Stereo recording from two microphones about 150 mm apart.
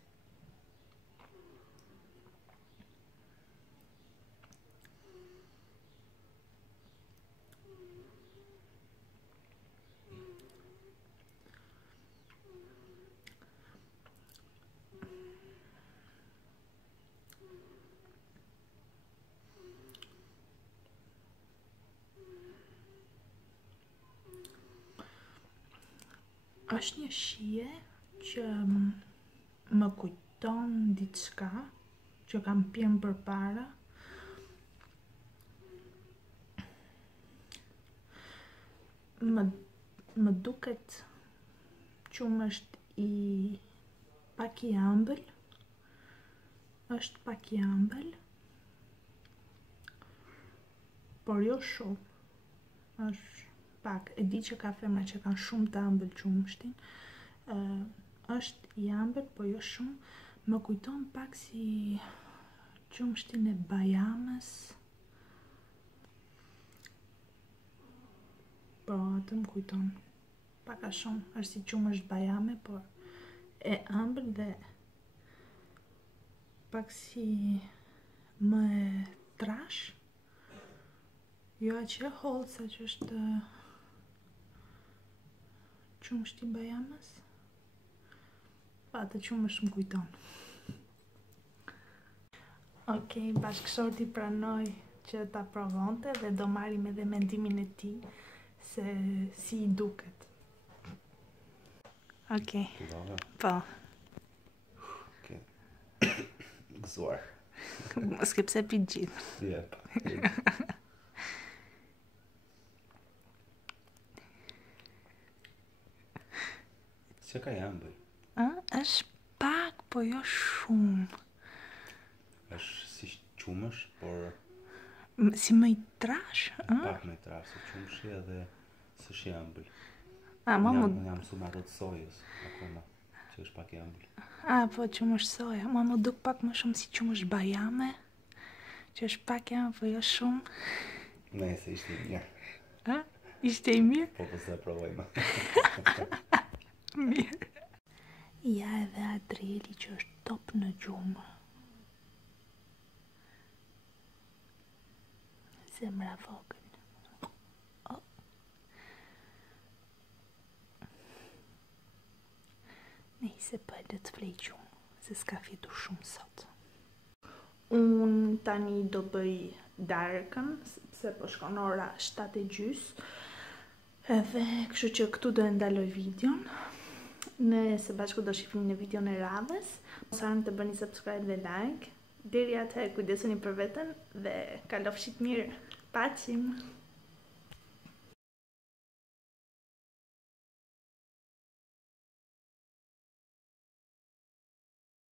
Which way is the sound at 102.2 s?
Centre (ahead or behind).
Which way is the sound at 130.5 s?
5° right (ahead or behind).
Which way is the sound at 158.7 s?
Centre (ahead or behind).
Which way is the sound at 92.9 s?
5° right (ahead or behind).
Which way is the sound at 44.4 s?
5° right (ahead or behind).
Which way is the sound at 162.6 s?
5° left (ahead or behind).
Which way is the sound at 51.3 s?
5° right (ahead or behind).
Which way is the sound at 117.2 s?
5° right (ahead or behind).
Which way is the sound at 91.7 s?
10° right (ahead or behind).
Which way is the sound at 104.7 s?
5° right (ahead or behind).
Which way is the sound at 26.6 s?
Centre (ahead or behind).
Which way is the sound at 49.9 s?
5° right (ahead or behind).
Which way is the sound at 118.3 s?
Centre (ahead or behind).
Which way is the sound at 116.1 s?
5° right (ahead or behind).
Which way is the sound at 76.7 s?
Centre (ahead or behind).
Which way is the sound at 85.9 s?
Centre (ahead or behind).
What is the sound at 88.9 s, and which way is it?
Speech, 5° right (ahead or behind).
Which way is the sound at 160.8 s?
5° left (ahead or behind).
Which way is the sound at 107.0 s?
5° right (ahead or behind).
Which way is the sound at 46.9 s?
5° right (ahead or behind).